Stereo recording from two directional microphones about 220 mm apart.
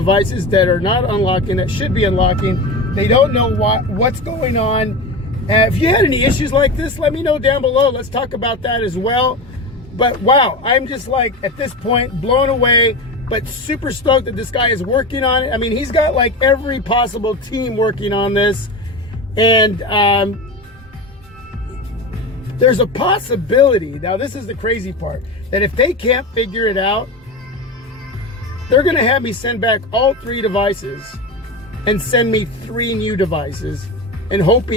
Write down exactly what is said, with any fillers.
devices that are not unlocking, that should be unlocking. They don't know what what's going on. Uh, if you had any issues like this, let me know down below. Let's talk about that as well. But wow, I'm just like at this point blown away, but super stoked that this guy is working on it. I mean, he's got like every possible team working on this, and um, there's a possibility, now this is the crazy part, that if they can't figure it out, they're gonna have me send back all three devices and send me three new devices, and hoping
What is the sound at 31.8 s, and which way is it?
Speech, 20° left (ahead or behind).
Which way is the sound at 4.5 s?
30° left (ahead or behind).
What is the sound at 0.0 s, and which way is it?
Speech, 20° left (ahead or behind).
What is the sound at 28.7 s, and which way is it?
Speech, 20° left (ahead or behind).